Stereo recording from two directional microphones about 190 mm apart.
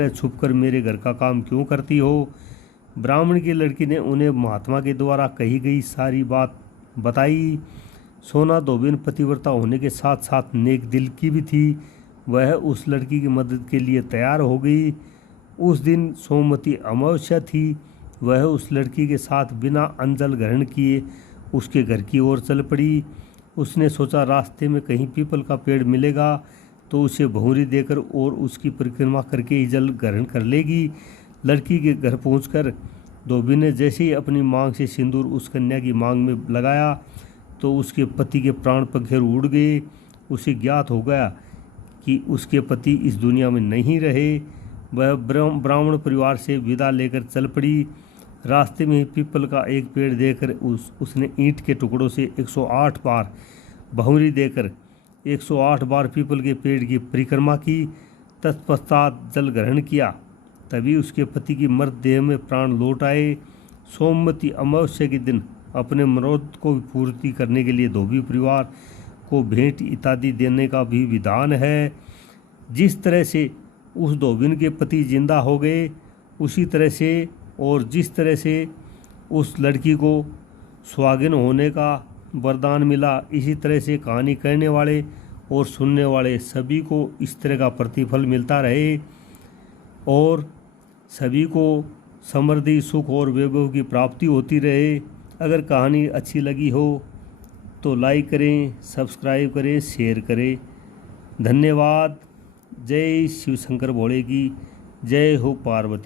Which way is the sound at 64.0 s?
60° left (ahead or behind).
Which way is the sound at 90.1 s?
55° left (ahead or behind).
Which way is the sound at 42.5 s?
60° left (ahead or behind).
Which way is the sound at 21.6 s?
60° left (ahead or behind).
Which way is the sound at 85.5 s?
55° left (ahead or behind).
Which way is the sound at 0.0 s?
60° left (ahead or behind).